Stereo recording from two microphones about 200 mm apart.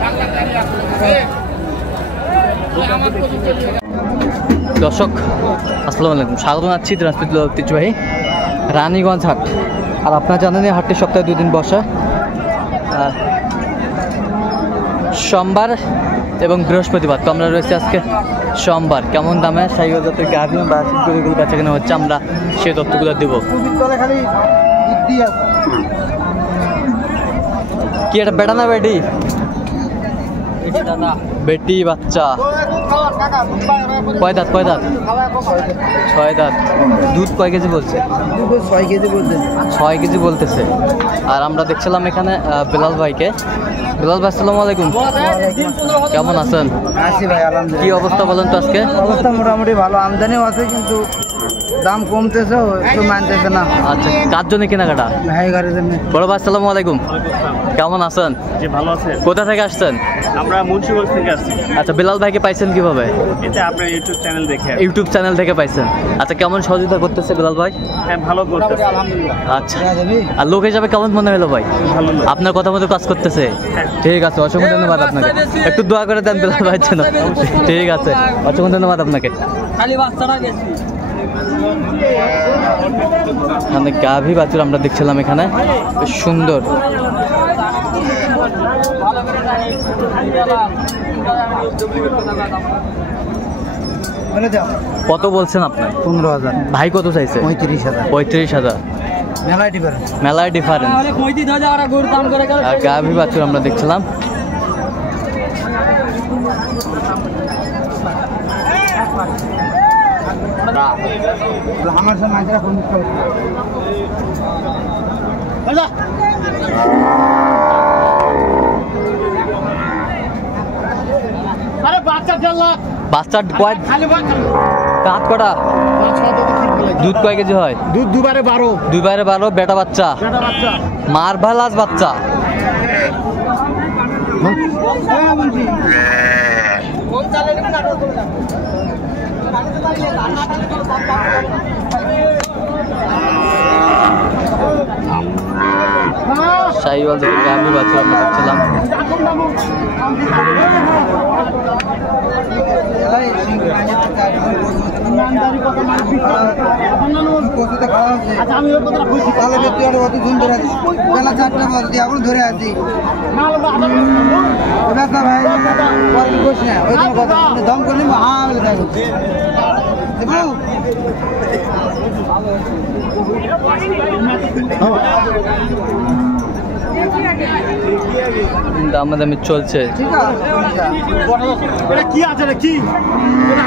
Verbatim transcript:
দর্শক আসসালামু আলাইকুম, স্বাগত জানাচ্ছি দিনাজপুর জেলার ঐতিহ্যবাহী রানীগঞ্জ হাট। আর আপনারা জানেন এই হাটটি সপ্তাহে দুই দিন বসে, সোমবার এবং বৃহস্পতিবার। তো আমরা রয়েছে আজকে সোমবার। কেমন দামে সাইকেল জাতের গাভী বা গরুগুলো বেচা কেনা হচ্ছে আমরা সেই তথ্যগুলো দেবো। কি এটা বেটা না বেটি? বেটি বাচ্চা। কয় দাঁত? কয় দাঁত? ছয় দাঁত। দুধ কয় কেজি বলছে? ছয় কেজি বলতেছে। ছয় কেজি বলতেছে। আর আমরা দেখছিলাম এখানে বেলাল ভাইকে। বেলাল ভাই আসসালামু আলাইকুম, কেমন আছেন? আছি ভাই আলহামদুলিল্লাহ। কি অবস্থা বলেন তো আজকে? অবস্থা মোটামুটি ভালো, আমদানিও আছে কিন্তু দাম কমতেছে, একটু মানতেছে না। আচ্ছা, কার জন্য কেনাকাটা? ভাই গাড়ির জন্য। বড় ভাই আসসালামু আলাইকুম, কেমন আছেন? জি ভালো আছেন। কোথা থেকে আসছেন? আমরা মুন্সিগঞ্জ থেকে আসছি। আচ্ছা, বেলাল ভাইকে পাইছেন কিভাবে? এটা আপনার ইউটিউব চ্যানেল দেখে। ইউটিউব চ্যানেল থেকে পাইছেন। আচ্ছা, কেমন সহযোগিতা করতেছে বেলাল ভাই? হ্যাঁ ভালো করতেছে আলহামদুলিল্লাহ। আচ্ছা, আর লোক হিসাবে কেমন মনে হলো ভাই? ভালো, আপনার কথা মতো কাজ করতেছে। ঠিক আছে, অসংখ্য ধন্যবাদ আপনাকে। একটু দোয়া করে দেন বেলাল ভাইয়ের জন্য। ঠিক আছে, অসংখ্য ধন্যবাদ আপনাকে। খালি বাচ্চাটা গেছি গাভী বাছুর আমরা দেখছিলাম এখানে, বেশ সুন্দর। কত বলছেন আপনার? পনেরো হাজার। ভাই কত চাইছে? পঁয়ত্রিশ হাজার। পঁয়ত্রিশ হাজার। মেলায় ডিফারেন্স, মেলায় ডিফারেন্স। গাভী বাছুর আমরা দেখছিলাম। আমার সামনে আজরা কোন করে বাজা আরে বাচ্চা দেলা বাচ্চা কয় খালি বাচ্চা দাঁত কটা? বাচ্চা তো ঠিক বলে। দুধ কয় কেজি হয়? দুধ দুবারে বারো। দুবারে বারো। বেটা বাচ্চা? বেটা বাচ্চা। মারভালাস বাচ্চা। হ্যাঁ বলছি কোন চালে নেবে না করে দাও। শাহিওয়াল থেকে গাভী বাছুর আমরা দেখছিলাম। বেলা চারটা বাজে এখন ধরে আছি দম করে হ্যাঁ দামাদামি চলছে।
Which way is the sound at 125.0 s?
10° left (ahead or behind).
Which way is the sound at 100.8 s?
40° left (ahead or behind).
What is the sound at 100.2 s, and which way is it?
Speech, centre (ahead or behind).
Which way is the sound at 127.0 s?
5° left (ahead or behind).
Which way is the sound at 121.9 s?
40° left (ahead or behind).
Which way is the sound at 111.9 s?
45° right (ahead or behind).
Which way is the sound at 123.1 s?
Centre (ahead or behind).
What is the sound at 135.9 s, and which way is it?
Sheep, 50° left (ahead or behind).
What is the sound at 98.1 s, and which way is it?
Speech, centre (ahead or behind).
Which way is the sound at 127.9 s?
55° left (ahead or behind).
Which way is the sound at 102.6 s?
Centre (ahead or behind).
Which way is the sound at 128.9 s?
5° left (ahead or behind).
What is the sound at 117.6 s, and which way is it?
Music, 15° right (ahead or behind).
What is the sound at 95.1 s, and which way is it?
Speech, 15° left (ahead or behind).